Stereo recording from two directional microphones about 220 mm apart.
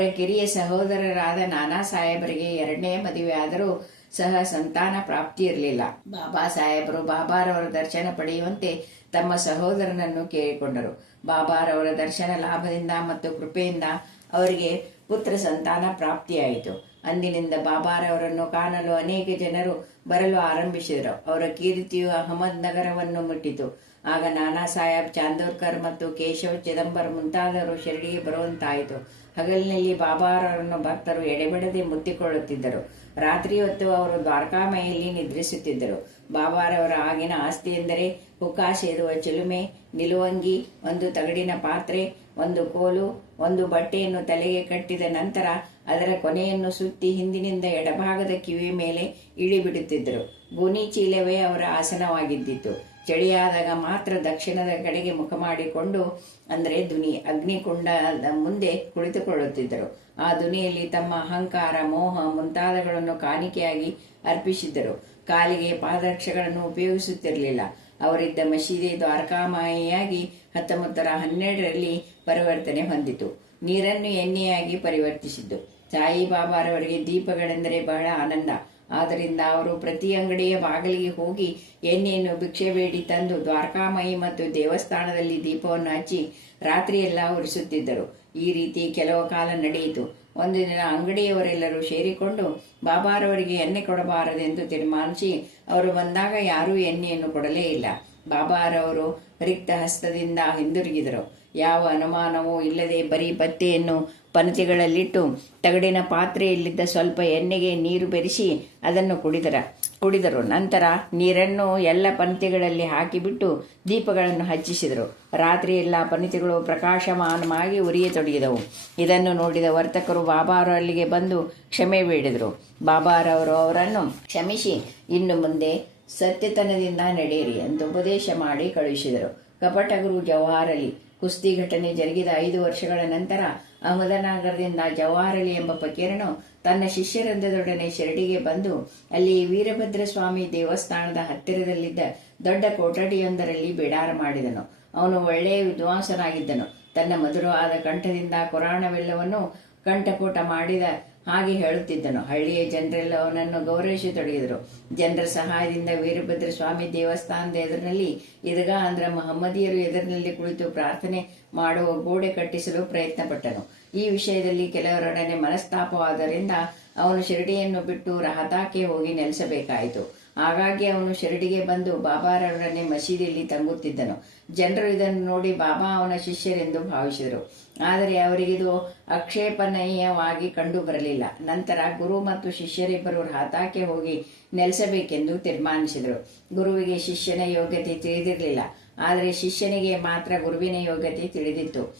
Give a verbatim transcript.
ಕಿರಿಯ ಸಹೋದರರಾದ ನಾನಾ ಸಾಹೇಬರಿಗೆ ಎರಡನೇ ಮದುವೆ ಆದರೂ ಸಹ ಸಂತಾನ ಪ್ರಾಪ್ತಿ ಇರಲಿಲ್ಲ. ಬಾಬಾ ಸಾಹೇಬರು ಬಾಬಾರವರ ದರ್ಶನ ಪಡೆಯುವಂತೆ ತಮ್ಮ ಸಹೋದರನನ್ನು ಕೇಳಿಕೊಂಡರು. ಬಾಬಾರವರ ದರ್ಶನ ಲಾಭದಿಂದ ಮತ್ತು ಕೃಪೆಯಿಂದ ಅವರಿಗೆ ಪುತ್ರ ಸಂತಾನ ಪ್ರಾಪ್ತಿಯಾಯಿತು. ಅಂದಿನಿಂದ ಬಾಬಾರವರನ್ನು ಕಾಣಲು ಅನೇಕ ಜನರು ಬರಲು ಆರಂಭಿಸಿದರು. ಅವರ ಕೀರ್ತಿಯು ಅಹಮದ್ ನಗರವನ್ನು ಮುಟ್ಟಿತು. ಆಗ ನಾನಾ ಸಾಹೇಬ್ ಚಾಂದೋರ್ಕರ್ ಮತ್ತು ಕೇಶವ್ ಚಿದಂಬರ್ ಮುಂತಾದವರು ಶಿರಡಿಗೆ ಬರುವಂತಾಯಿತು. ಹಗಲಿನಲ್ಲಿ ಬಾಬಾರವರನ್ನು ಭಕ್ತರು ಎಡೆಬಿಡದೆ ಮುತ್ತಿಕೊಳ್ಳುತ್ತಿದ್ದರು. ರಾತ್ರಿ ಹೊತ್ತು ಅವರು ದ್ವಾರಕಾಮಯಲ್ಲಿ ನಿದ್ರಿಸುತ್ತಿದ್ದರು. ಬಾಬಾರವರ ಆಗಿನ ಆಸ್ತಿ ಎಂದರೆ ಹುಕ್ಕಾ ಸೇದುವ ಚಿಲುಮೆ, ನಿಲುವಂಗಿ, ಒಂದು ತಗಡಿನ ಪಾತ್ರೆ, ಒಂದು ಕೋಲು, ಒಂದು ಬಟ್ಟೆಯನ್ನು ತಲೆಗೆ ಕಟ್ಟಿದ ನಂತರ ಅದರ ಕೊನೆಯನ್ನು ಸುತ್ತಿ ಹಿಂದಿನಿಂದ ಎಡಭಾಗದ ಕಿವಿ ಮೇಲೆ ಇಳಿಬಿಡುತ್ತಿದ್ದರು. ಗೋಣಿ ಚೀಲವೇ ಅವರ ಆಸನವಾಗಿದ್ದಿತು. ಚಳಿಯಾದಾಗ ಮಾತ್ರ ದಕ್ಷಿಣದ ಕಡೆಗೆ ಮುಖ ಮಾಡಿಕೊಂಡು ಅಂದರೆ ಧ್ವನಿ ಅಗ್ನಿಕುಂಡದ ಮುಂದೆ ಕುಳಿತುಕೊಳ್ಳುತ್ತಿದ್ದರು. ಆ ಧ್ವನಿಯಲ್ಲಿ ತಮ್ಮ ಅಹಂಕಾರ, ಮೋಹ ಮುಂತಾದಗಳನ್ನು ಕಾಣಿಕೆಯಾಗಿ ಅರ್ಪಿಸಿದ್ದರು. ಕಾಲಿಗೆ ಪಾದರಕ್ಷೆಗಳನ್ನು ಉಪಯೋಗಿಸುತ್ತಿರಲಿಲ್ಲ. ಅವರಿದ್ದ ಮಸೀದಿ ದ್ವಾರಕಾಮಾಯಿಯಾಗಿ ಹತ್ತೊಂಬತ್ತರ ಹನ್ನೆರಡರಲ್ಲಿ ಪರಿವರ್ತನೆ ಹೊಂದಿತು. ನೀರನ್ನು ಎಣ್ಣೆಯಾಗಿ ಪರಿವರ್ತಿಸಿದ್ದು. ಸಾಯಿಬಾಬಾರವರಿಗೆ ದೀಪಗಳೆಂದರೆ ಬಹಳ ಆನಂದ. ಆದ್ದರಿಂದ ಅವರು ಪ್ರತಿ ಅಂಗಡಿಯ ಬಾಗಿಲಿಗೆ ಹೋಗಿ ಎಣ್ಣೆಯನ್ನು ಭಿಕ್ಷೆ ಬೇಡಿ ತಂದು ದ್ವಾರಕಾಮಯಿ ಮತ್ತು ದೇವಸ್ಥಾನದಲ್ಲಿ ದೀಪವನ್ನು ಹಚ್ಚಿ ರಾತ್ರಿಯೆಲ್ಲ ಉರಿಸುತ್ತಿದ್ದರು. ಈ ರೀತಿ ಕೆಲವು ಕಾಲ ನಡೆಯಿತು. ಒಂದು ದಿನ ಅಂಗಡಿಯವರೆಲ್ಲರೂ ಸೇರಿಕೊಂಡು ಬಾಬಾರವರಿಗೆ ಎಣ್ಣೆ ಕೊಡಬಾರದೆಂದು ತೀರ್ಮಾನಿಸಿ ಅವರು ಬಂದಾಗ ಯಾರೂ ಎಣ್ಣೆಯನ್ನು ಕೊಡಲೇ ಇಲ್ಲ. ಬಾಬಾರವರು ರಿಕ್ತ ಹಸ್ತದಿಂದ ಹಿಂದಿರುಗಿದರು. ಯಾವ ಅನುಮಾನವೂ ಇಲ್ಲದೆ ಬರೀ ಬತ್ತೆಯನ್ನು ಪನತಿಗಳಲ್ಲಿಟ್ಟು ತಗಡಿನ ಪಾತ್ರೆಯಲ್ಲಿದ್ದ ಸ್ವಲ್ಪ ಎಣ್ಣೆಗೆ ನೀರು ಬೆರೆಸಿ ಅದನ್ನು ಕುಡಿದರ ಕುಡಿದರು ನಂತರ ನೀರನ್ನು ಎಲ್ಲ ಪನತಿಗಳಲ್ಲಿ ಹಾಕಿಬಿಟ್ಟು ದೀಪಗಳನ್ನು ಹಚ್ಚಿಸಿದರು. ರಾತ್ರಿ ಎಲ್ಲ ಪನತಿಗಳು ಪ್ರಕಾಶಮಾನವಾಗಿ ಉರಿಯತೊಡಗಿದವು. ಇದನ್ನು ನೋಡಿದ ವರ್ತಕರು ಬಾಬಾರವರಿಗೆ ಬಂದು ಕ್ಷಮೆ ಬೇಡಿದರು. ಬಾಬಾರವರು ಅವರನ್ನು ಕ್ಷಮಿಸಿ ಇನ್ನು ಮುಂದೆ ಸತ್ಯತನದಿಂದ ನಡೆಯಿರಿ ಎಂದು ಉಪದೇಶ ಮಾಡಿ ಕಳುಹಿಸಿದರು. ಕಪಟಗುರು ಜವಾಹರ್ ಅಲಿ ಕುಸ್ತಿ ಘಟನೆ ಜರುಗಿದ ಐದು ವರ್ಷಗಳ ನಂತರ ಅಹಮದನಗರದಿಂದ ಜವಾಹರ್ ಅಲಿ ಎಂಬ ಫಕೀರನು ತನ್ನ ಶಿಷ್ಯರೊಂದದೊಡನೆ ಶಿರಡಿಗೆ ಬಂದು ಅಲ್ಲಿ ವೀರಭದ್ರ ಸ್ವಾಮಿ ದೇವಸ್ಥಾನದ ಹತ್ತಿರದಲ್ಲಿದ್ದ ದೊಡ್ಡ ಕೊಠಡಿಯೊಂದರಲ್ಲಿ ಬಿಡಾರ ಮಾಡಿದನು. ಅವನು ಒಳ್ಳೆಯ ವಿದ್ವಾಂಸನಾಗಿದ್ದನು. ತನ್ನ ಮಧುರವಾದ ಕಂಠದಿಂದ ಕುರಾಣವೆಲ್ಲವನ್ನು ಕಂಠಪೂಟ ಮಾಡಿದ ಹಾಗೆ ಹೇಳುತ್ತಿದ್ದನು. ಹಳ್ಳಿಯ ಜನರೆಲ್ಲ ಅವನನ್ನು ಗೌರವಿಸತೊಡಗಿದರು. ಜನರ ಸಹಾಯದಿಂದ ವೀರಭದ್ರ ಸ್ವಾಮಿ ದೇವಸ್ಥಾನದ ಎದುರಿನಲ್ಲಿ ಇದಗ ಅಂದ್ರೆ ಮಹಮ್ಮದಿಯರು ಎದುರಿನಲ್ಲಿ ಕುಳಿತು ಪ್ರಾರ್ಥನೆ ಮಾಡುವ ಗೋಡೆ ಕಟ್ಟಿಸಲು ಪ್ರಯತ್ನ ಪಟ್ಟನು. ಈ ವಿಷಯದಲ್ಲಿ ಕೆಲವರೊಡನೆ ಮನಸ್ತಾಪವಾದ್ದರಿಂದ ಅವನು ಶಿರಡಿಯನ್ನು ಬಿಟ್ಟು ರಹತಾಕ್ಕೆ ಹೋಗಿ ನೆಲೆಸಬೇಕಾಯಿತು. ಹಾಗಾಗಿ ಅವನು ಶಿರಡಿಗೆ ಬಂದು ಬಾಬಾರವರೊಡನೆ ಮಸೀದಿಯಲ್ಲಿ ತಂಗುತ್ತಿದ್ದನು. ಜನರು ಇದನ್ನು ನೋಡಿ ಬಾಬಾ ಅವನ ಶಿಷ್ಯರೆಂದು ಭಾವಿಸಿದರು. ಆದರೆ ಅವರಿಗಿದು ಆಕ್ಷೇಪಣೀಯವಾಗಿ ಕಂಡು ಬರಲಿಲ್ಲ. ನಂತರ ಗುರು ಮತ್ತು ಶಿಷ್ಯರಿಬ್ಬರು ರಹತಾಕ್ಕೆ ಹೋಗಿ ನೆಲೆಸಬೇಕೆಂದು ತೀರ್ಮಾನಿಸಿದರು. ಗುರುವಿಗೆ ಶಿಷ್ಯನ ಯೋಗ್ಯತೆ ತಿಳಿದಿರಲಿಲ್ಲ. ಆದರೆ ಶಿಷ್ಯನಿಗೆ ಮಾತ್ರ ಗುರುವಿನ ಯೋಗ್ಯತೆ ತಿಳಿದಿತ್ತು.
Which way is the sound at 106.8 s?
30° left (ahead or behind).